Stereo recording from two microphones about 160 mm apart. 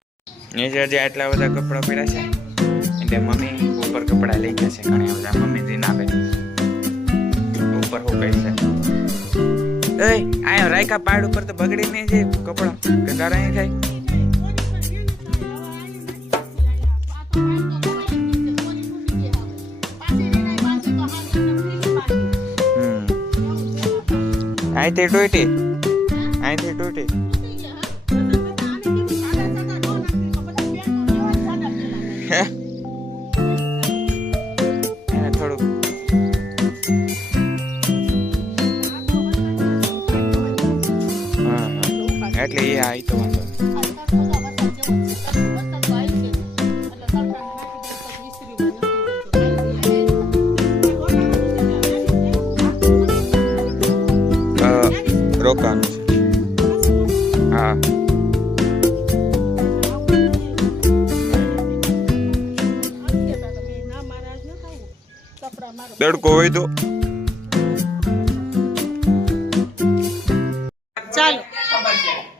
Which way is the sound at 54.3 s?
Centre (ahead or behind).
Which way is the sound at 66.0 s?
10° right (ahead or behind).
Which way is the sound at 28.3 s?
Centre (ahead or behind).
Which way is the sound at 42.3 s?
Centre (ahead or behind).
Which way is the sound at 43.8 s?
Centre (ahead or behind).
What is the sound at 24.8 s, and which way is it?
Music, 10° right (ahead or behind).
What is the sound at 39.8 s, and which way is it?
Music, centre (ahead or behind).